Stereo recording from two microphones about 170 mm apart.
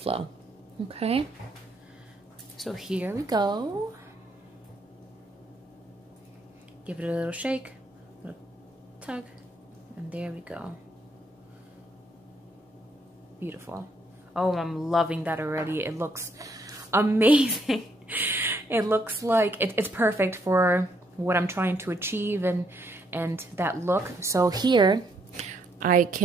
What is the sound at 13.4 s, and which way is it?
A woman's voice, 15° right (ahead or behind).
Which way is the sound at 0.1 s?
35° right (ahead or behind).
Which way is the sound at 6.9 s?
5° right (ahead or behind).